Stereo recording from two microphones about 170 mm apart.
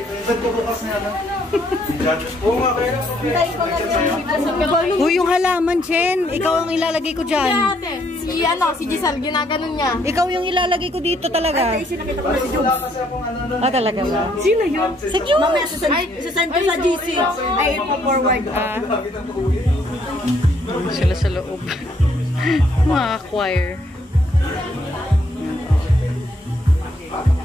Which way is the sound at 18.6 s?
15° right (ahead or behind).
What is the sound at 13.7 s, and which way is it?
A woman's voice, 30° right (ahead or behind).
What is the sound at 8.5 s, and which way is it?
A woman's voice, 20° left (ahead or behind).